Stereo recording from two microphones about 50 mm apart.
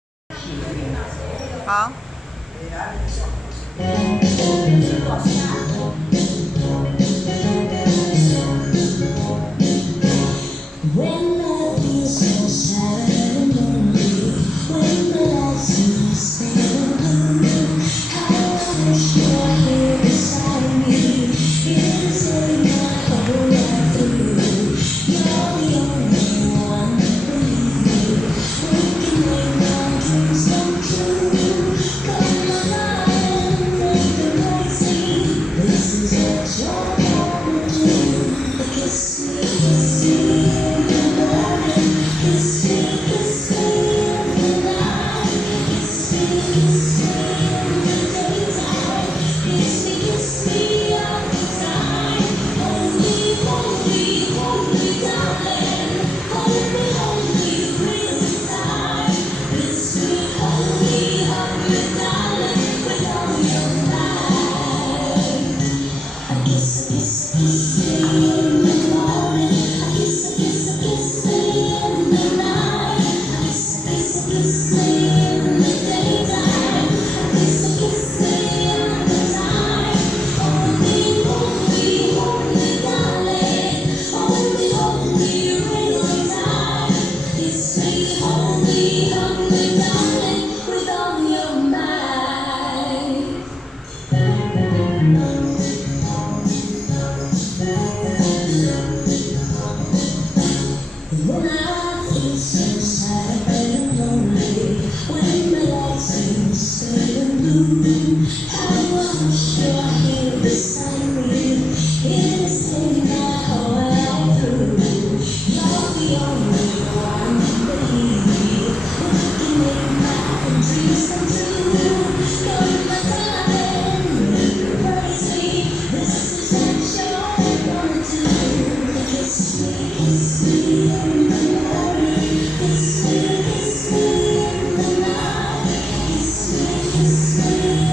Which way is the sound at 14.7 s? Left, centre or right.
Centre.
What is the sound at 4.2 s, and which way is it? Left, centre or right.
Music, centre.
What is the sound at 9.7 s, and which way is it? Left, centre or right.
Music, centre.